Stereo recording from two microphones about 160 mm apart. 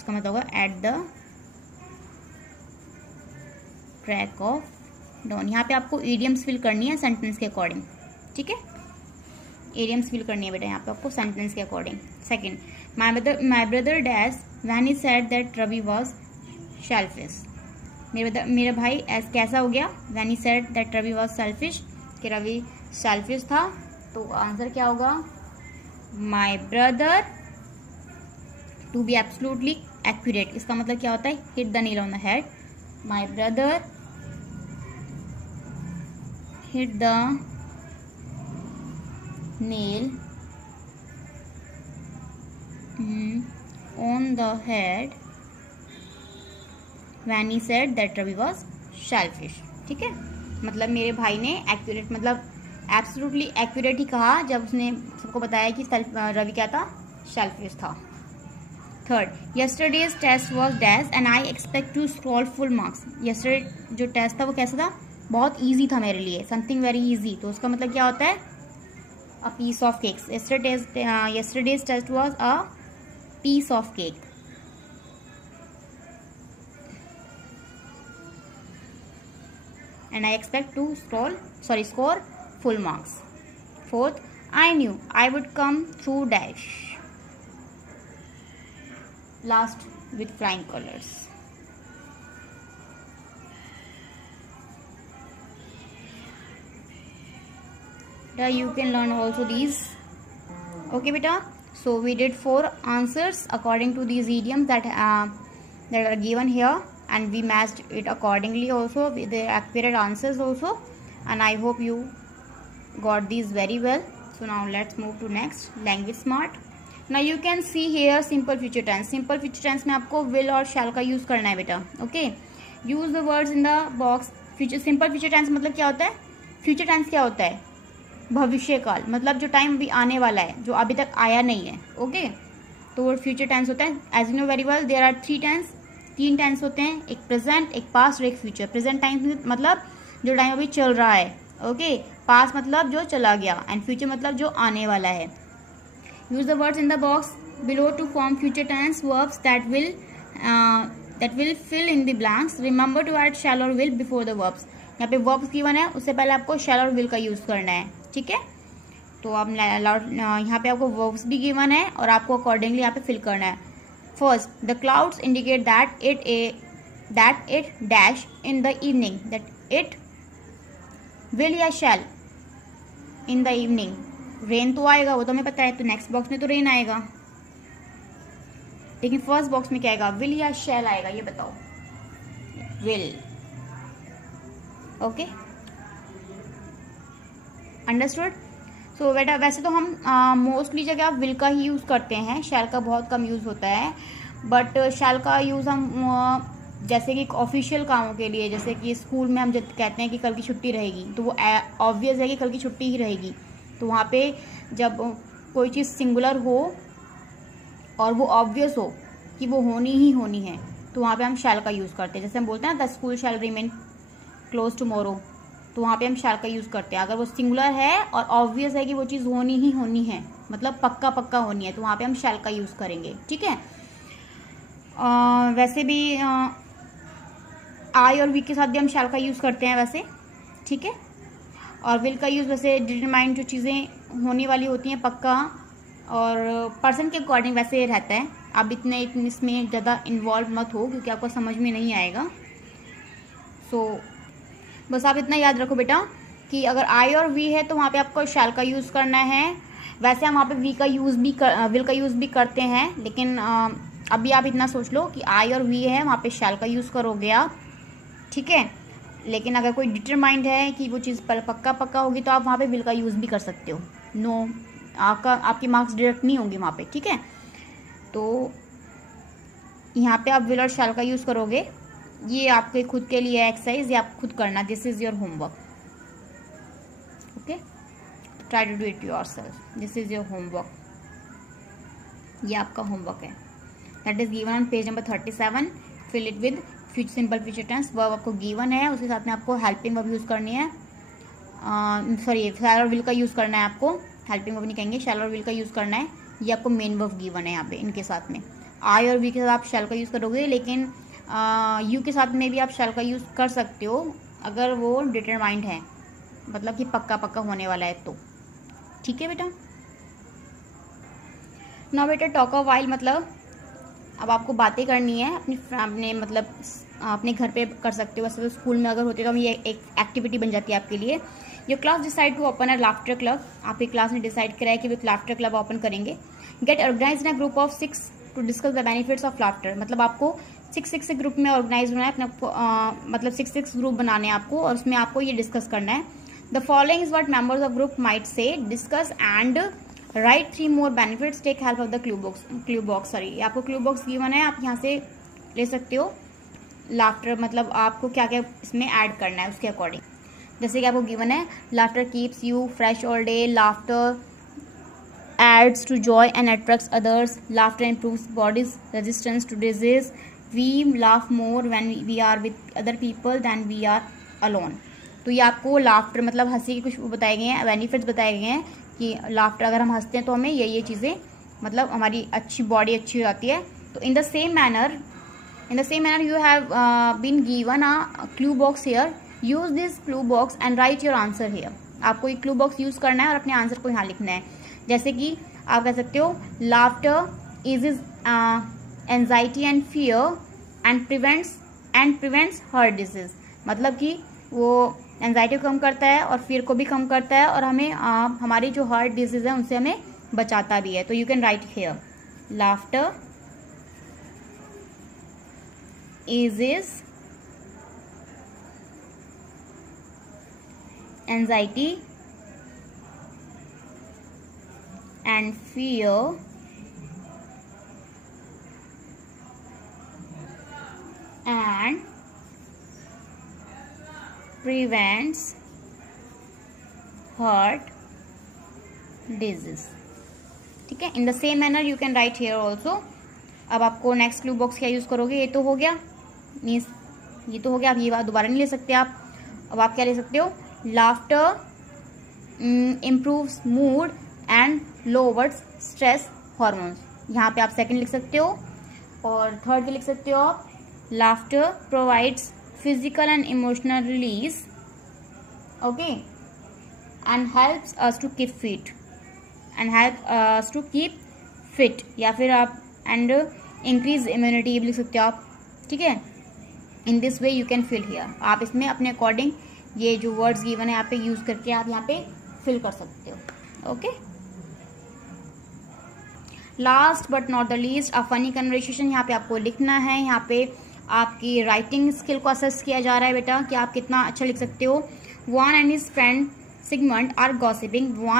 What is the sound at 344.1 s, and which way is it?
A woman's voice, 55° left (ahead or behind).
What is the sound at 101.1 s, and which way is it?
A woman's voice, 55° left (ahead or behind).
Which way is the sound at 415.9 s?
40° left (ahead or behind).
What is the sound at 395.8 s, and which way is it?
A woman's voice, 45° left (ahead or behind).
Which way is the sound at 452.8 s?
65° left (ahead or behind).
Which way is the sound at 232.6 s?
45° left (ahead or behind).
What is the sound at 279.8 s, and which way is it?
A woman's voice, 60° left (ahead or behind).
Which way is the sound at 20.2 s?
75° left (ahead or behind).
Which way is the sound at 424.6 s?
55° left (ahead or behind).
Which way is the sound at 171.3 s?
50° left (ahead or behind).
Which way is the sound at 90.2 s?
60° left (ahead or behind).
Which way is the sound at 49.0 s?
60° left (ahead or behind).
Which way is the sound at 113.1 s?
50° left (ahead or behind).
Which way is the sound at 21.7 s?
55° left (ahead or behind).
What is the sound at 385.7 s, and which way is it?
A woman's voice, 50° left (ahead or behind).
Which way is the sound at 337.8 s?
45° left (ahead or behind).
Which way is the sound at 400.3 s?
50° left (ahead or behind).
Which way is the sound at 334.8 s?
50° left (ahead or behind).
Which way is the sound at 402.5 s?
40° left (ahead or behind).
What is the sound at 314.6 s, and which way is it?
A woman's voice, 50° left (ahead or behind).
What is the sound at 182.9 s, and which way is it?
A man's voice, 65° left (ahead or behind).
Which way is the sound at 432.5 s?
40° left (ahead or behind).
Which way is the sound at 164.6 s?
50° left (ahead or behind).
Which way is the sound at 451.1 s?
60° left (ahead or behind).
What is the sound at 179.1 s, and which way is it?
A woman's voice, 60° left (ahead or behind).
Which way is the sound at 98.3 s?
65° left (ahead or behind).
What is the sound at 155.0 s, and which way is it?
A woman's voice, 50° left (ahead or behind).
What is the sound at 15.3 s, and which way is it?
A woman's voice, 45° left (ahead or behind).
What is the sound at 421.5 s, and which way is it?
A woman's voice, 65° left (ahead or behind).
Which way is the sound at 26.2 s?
65° left (ahead or behind).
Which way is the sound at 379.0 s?
50° left (ahead or behind).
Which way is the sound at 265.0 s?
40° left (ahead or behind).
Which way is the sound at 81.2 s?
60° left (ahead or behind).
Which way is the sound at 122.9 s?
60° left (ahead or behind).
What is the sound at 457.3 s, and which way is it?
A woman's voice, 80° left.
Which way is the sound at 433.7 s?
50° left (ahead or behind).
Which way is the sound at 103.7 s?
55° left (ahead or behind).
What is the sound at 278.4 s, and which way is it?
A woman's voice, 50° left (ahead or behind).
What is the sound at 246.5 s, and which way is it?
A woman's voice, 45° left (ahead or behind).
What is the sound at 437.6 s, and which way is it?
A woman's voice, 35° left (ahead or behind).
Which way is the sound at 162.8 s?
50° left (ahead or behind).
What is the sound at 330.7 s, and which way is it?
A woman's voice, 50° left (ahead or behind).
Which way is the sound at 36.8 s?
75° left (ahead or behind).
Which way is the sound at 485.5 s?
60° left (ahead or behind).